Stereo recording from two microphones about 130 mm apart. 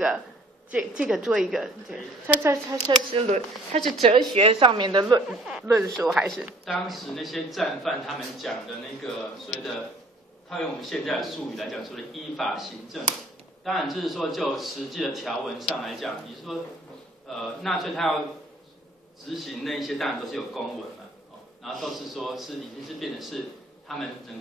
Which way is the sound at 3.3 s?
50° right (ahead or behind).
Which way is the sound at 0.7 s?
5° right (ahead or behind).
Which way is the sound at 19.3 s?
Centre (ahead or behind).